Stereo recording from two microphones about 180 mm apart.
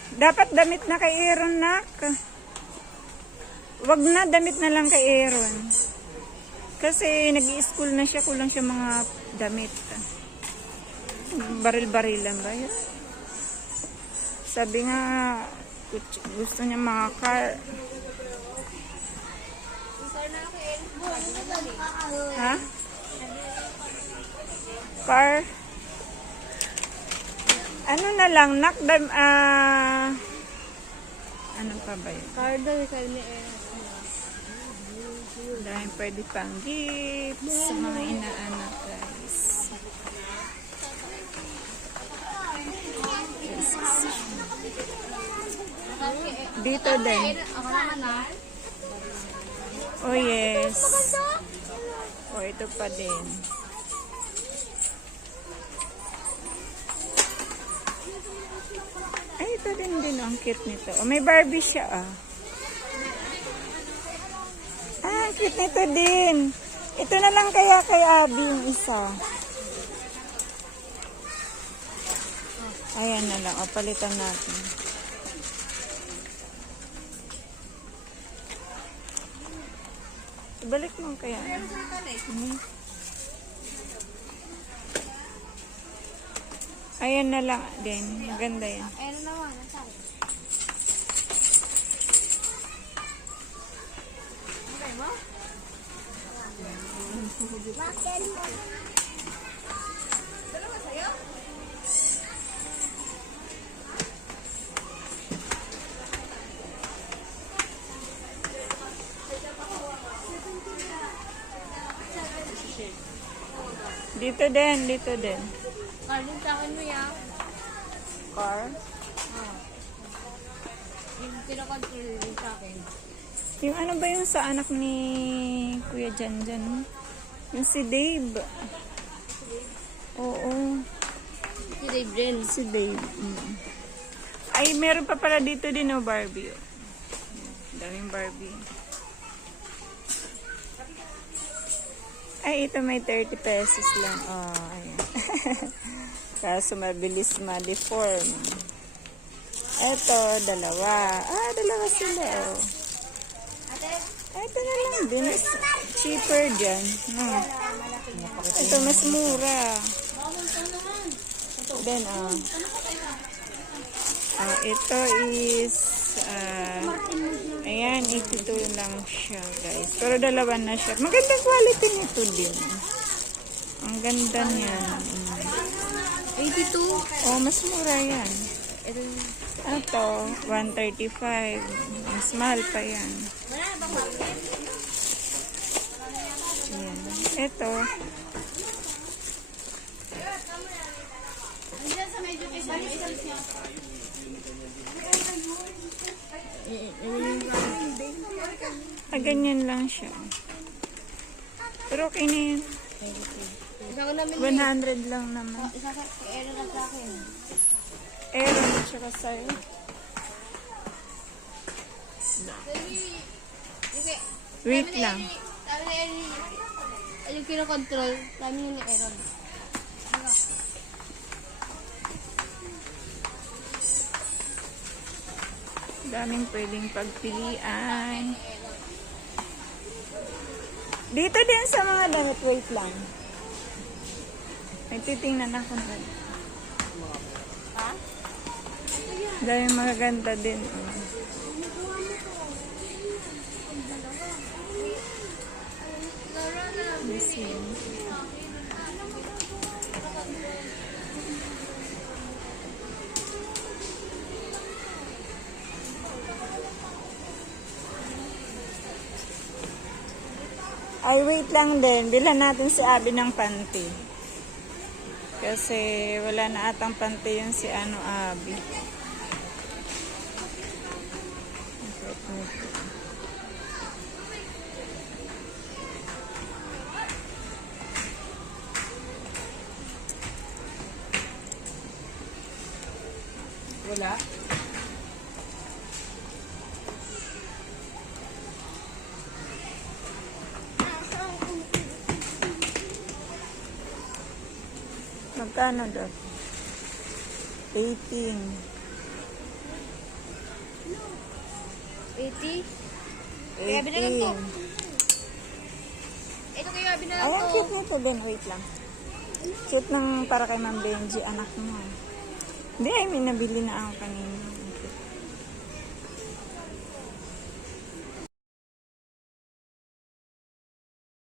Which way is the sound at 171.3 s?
20° left (ahead or behind).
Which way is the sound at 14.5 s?
15° left (ahead or behind).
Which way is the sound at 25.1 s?
10° left (ahead or behind).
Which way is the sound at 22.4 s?
15° left (ahead or behind).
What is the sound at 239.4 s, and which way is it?
Speech, 15° left (ahead or behind).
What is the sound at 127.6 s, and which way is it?
Speech, 10° left (ahead or behind).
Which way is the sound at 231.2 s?
15° left (ahead or behind).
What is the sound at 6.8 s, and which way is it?
A woman's voice, 5° left (ahead or behind).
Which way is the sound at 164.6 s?
15° left (ahead or behind).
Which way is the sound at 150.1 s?
20° left (ahead or behind).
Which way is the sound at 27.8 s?
15° left (ahead or behind).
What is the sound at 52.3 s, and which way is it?
Speech, 10° right (ahead or behind).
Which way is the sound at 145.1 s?
15° left (ahead or behind).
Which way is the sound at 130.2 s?
15° left (ahead or behind).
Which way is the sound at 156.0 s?
10° left (ahead or behind).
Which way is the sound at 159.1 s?
Centre (ahead or behind).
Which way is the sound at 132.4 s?
20° left (ahead or behind).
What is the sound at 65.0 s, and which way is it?
A child's voice, 15° left (ahead or behind).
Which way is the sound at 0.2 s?
10° left (ahead or behind).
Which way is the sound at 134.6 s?
5° left (ahead or behind).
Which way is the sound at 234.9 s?
15° left (ahead or behind).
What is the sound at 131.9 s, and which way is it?
Speech, 35° left (ahead or behind).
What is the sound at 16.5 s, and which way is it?
A woman's voice, 10° left (ahead or behind).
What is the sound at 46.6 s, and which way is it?
Speech, 15° left (ahead or behind).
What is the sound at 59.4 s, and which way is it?
Speech, 15° left (ahead or behind).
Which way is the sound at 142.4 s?
5° left (ahead or behind).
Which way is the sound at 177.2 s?
20° left (ahead or behind).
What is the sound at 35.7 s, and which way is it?
Speech, centre (ahead or behind).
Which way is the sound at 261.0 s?
20° left (ahead or behind).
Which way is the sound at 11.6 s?
Centre (ahead or behind).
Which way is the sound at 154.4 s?
15° left (ahead or behind).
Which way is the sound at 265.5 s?
15° left (ahead or behind).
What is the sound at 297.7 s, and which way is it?
Speech, 15° left (ahead or behind).